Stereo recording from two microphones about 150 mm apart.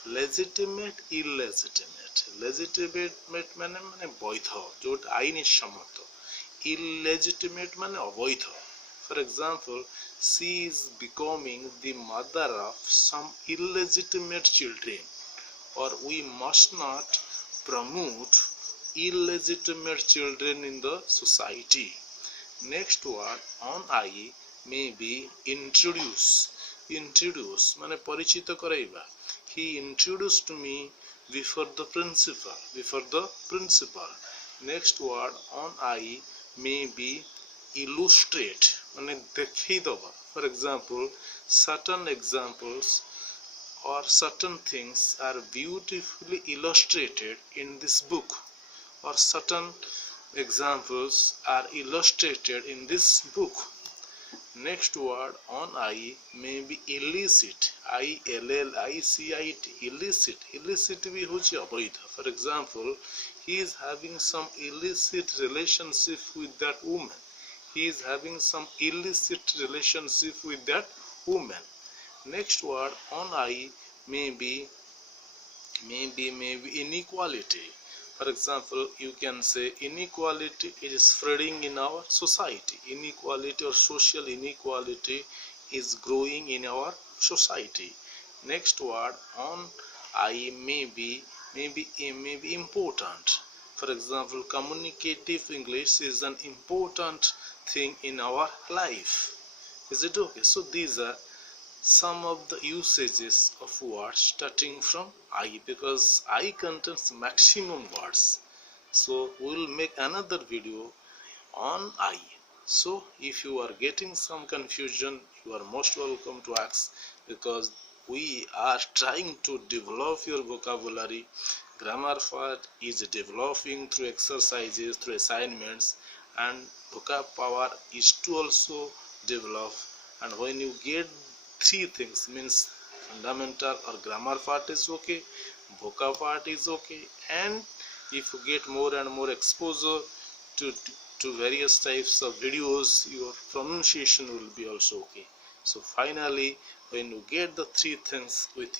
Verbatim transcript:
legitimate illegitimate legitimate মানে মানে বৈধ যেটা আইনের সম্মত illegitimate মানে অবৈধ for example she is becoming the mother of some illegitimate children or we must not promote illegitimate children in the society. Next word on I may be introduce introduce মানে পরিচিত করাইবা he introduced me before the principal before the principal. Next word on I may be illustrate মানে দেখাই দেওয়া for example certain examples or certain things are beautifully illustrated in this book or certain examples are illustrated in this book. Next word on I may be illicit I L L I C I T illicit illicit भी होची अवैध. For example he is having some illicit relationship with that woman he is having some illicit relationship with that woman. Next word on I may be may be may be inequality. For example you can say inequality is spreading in our society inequality or social inequality is growing in our society. Next word on I may be may be may be important. For example communicative English is an important thing in our life. Is it okay? So these are some of the usages of words starting from I because I contains maximum words. So we will make another video on I. So if you are getting some confusion you are most welcome to ask because we are trying to develop your vocabulary. Grammar part is developing through exercises through assignments and vocab power is to also develop. And when you get three things means fundamental or grammar part is okay vocab part is okay and if you get more and more exposure to to various types of videos your pronunciation will be also okay. So finally when you get the three things with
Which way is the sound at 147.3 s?
5° right (ahead or behind).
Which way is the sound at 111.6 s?
10° right (ahead or behind).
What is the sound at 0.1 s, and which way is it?
Speech, 5° right (ahead or behind).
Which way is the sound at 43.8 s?
5° right (ahead or behind).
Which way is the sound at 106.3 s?
5° right (ahead or behind).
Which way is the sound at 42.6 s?
5° right (ahead or behind).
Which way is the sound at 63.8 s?
5° right (ahead or behind).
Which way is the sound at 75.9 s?
10° right (ahead or behind).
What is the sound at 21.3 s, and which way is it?
Speech, 5° right (ahead or behind).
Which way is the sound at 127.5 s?
5° right (ahead or behind).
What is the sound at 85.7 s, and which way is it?
Speech, centre (ahead or behind).